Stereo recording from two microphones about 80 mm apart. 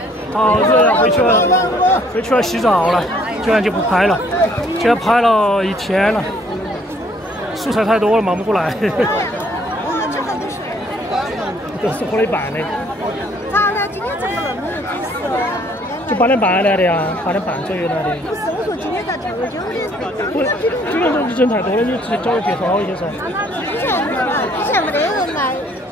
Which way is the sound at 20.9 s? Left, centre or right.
Left.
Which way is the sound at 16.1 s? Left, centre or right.
Centre.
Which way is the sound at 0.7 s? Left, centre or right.
Left.